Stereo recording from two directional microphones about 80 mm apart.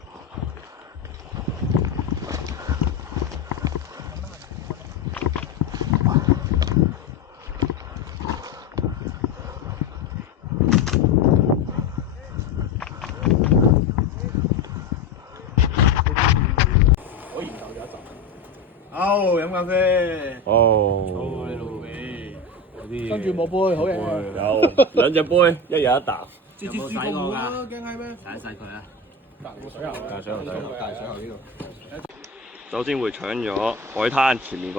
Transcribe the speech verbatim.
好，飲咖啡。哦。好你老味。啲。跟住冇杯，好嘢。有兩隻杯，一人一啖。支支洗過㗎。驚閪咩？洗一洗佢啊！隔水喉。隔水喉，隔水喉呢度。首先會搶咗海灘前面嗰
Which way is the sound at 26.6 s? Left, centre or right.
Right.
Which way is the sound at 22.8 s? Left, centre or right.
Centre.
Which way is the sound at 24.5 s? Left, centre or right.
Left.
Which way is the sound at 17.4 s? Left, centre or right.
Right.